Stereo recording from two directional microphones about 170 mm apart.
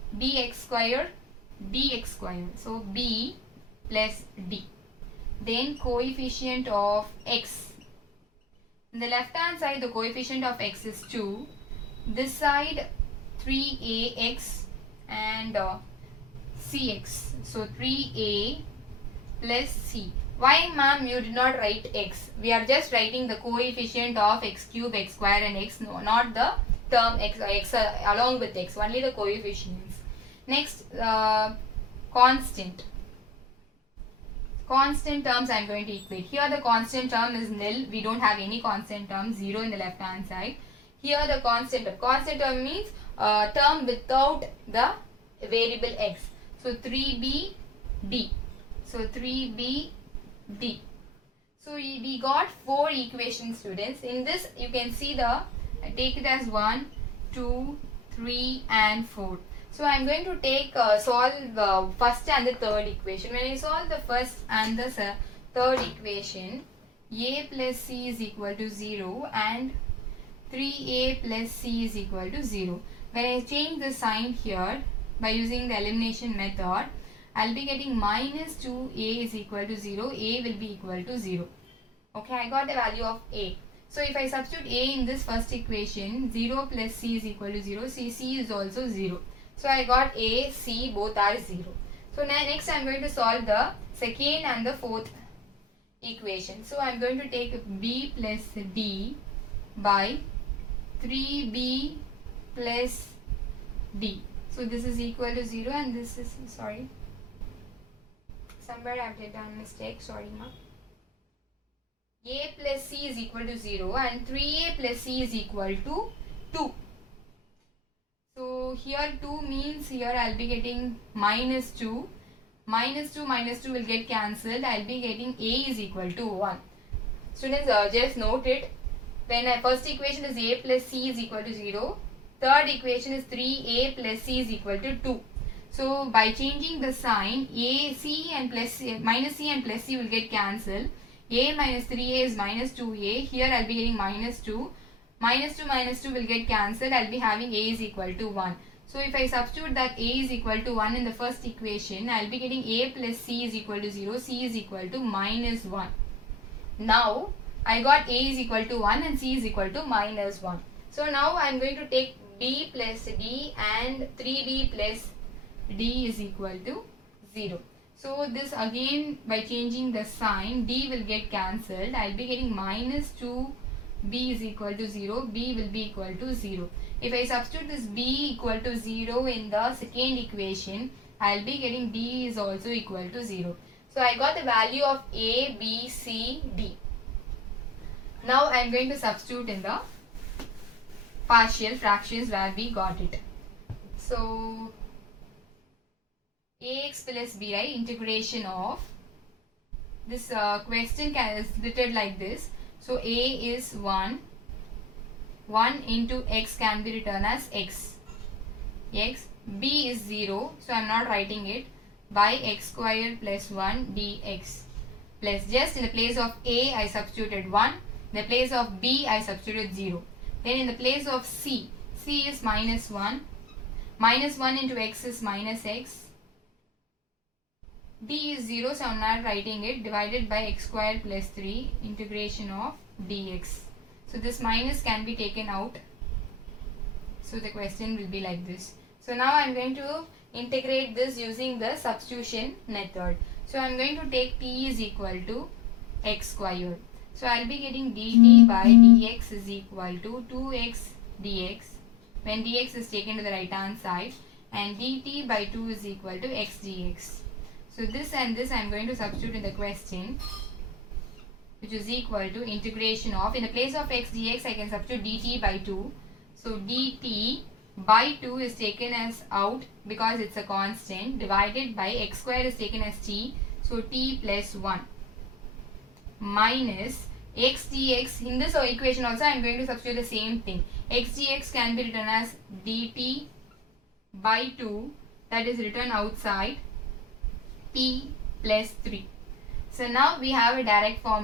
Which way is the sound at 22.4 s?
20° right (ahead or behind).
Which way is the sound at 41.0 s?
15° right (ahead or behind).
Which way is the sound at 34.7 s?
15° right (ahead or behind).